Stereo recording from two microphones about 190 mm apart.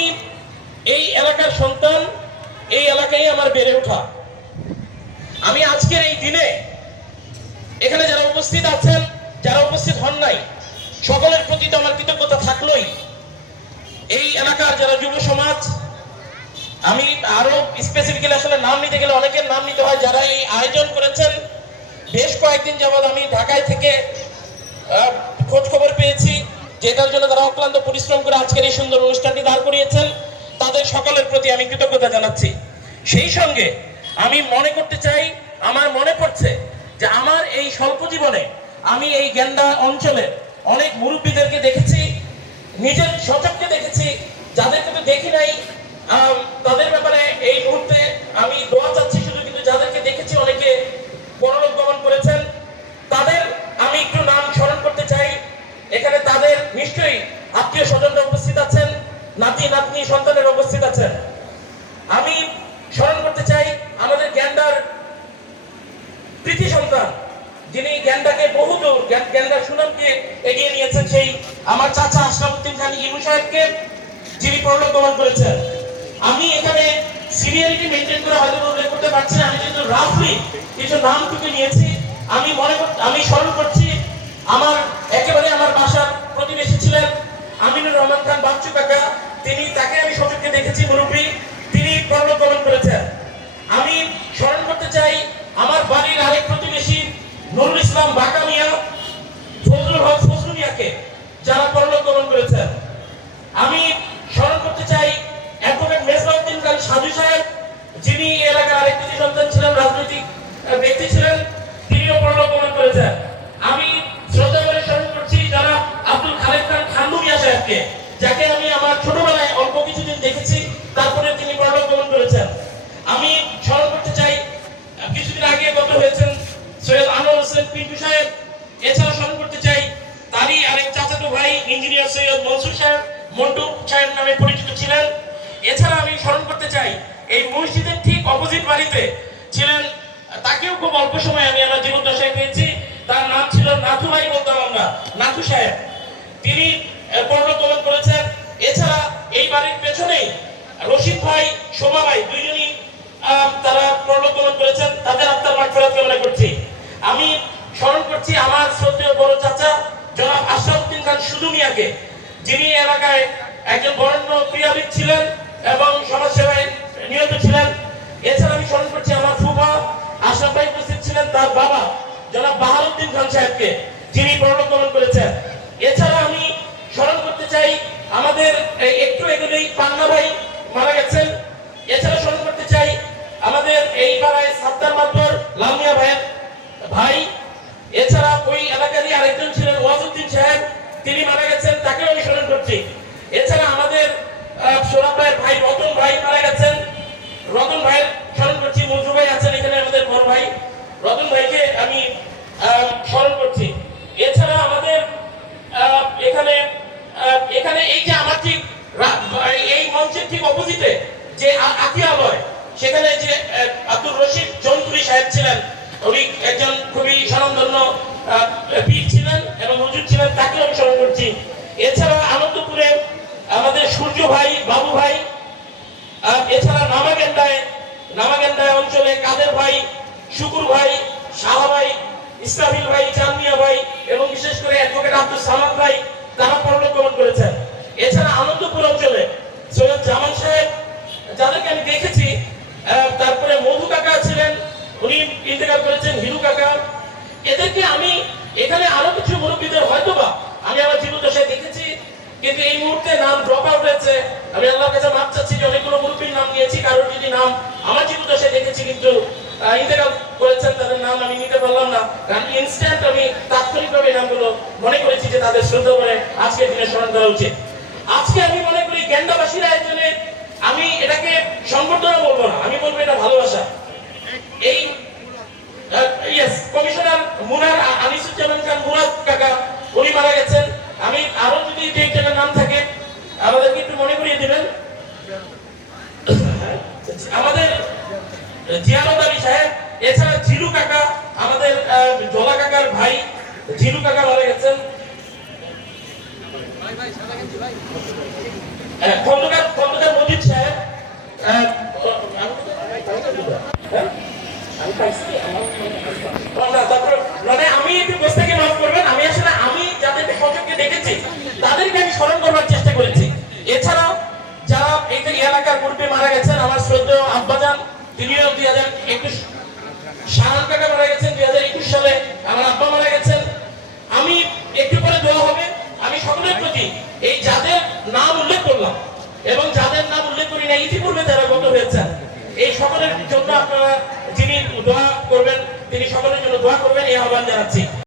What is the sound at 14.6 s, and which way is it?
A man's voice, 30° left (ahead or behind).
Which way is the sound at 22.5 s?
55° right (ahead or behind).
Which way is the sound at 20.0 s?
30° right (ahead or behind).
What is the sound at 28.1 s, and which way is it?
Music, 30° right (ahead or behind).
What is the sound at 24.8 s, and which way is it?
A man's voice, 50° right (ahead or behind).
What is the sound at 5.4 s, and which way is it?
Speech, 10° left (ahead or behind).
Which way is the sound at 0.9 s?
30° right (ahead or behind).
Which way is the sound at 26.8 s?
30° right (ahead or behind).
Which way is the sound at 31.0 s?
45° left (ahead or behind).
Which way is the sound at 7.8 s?
10° left (ahead or behind).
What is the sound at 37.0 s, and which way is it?
A man's voice, 55° left (ahead or behind).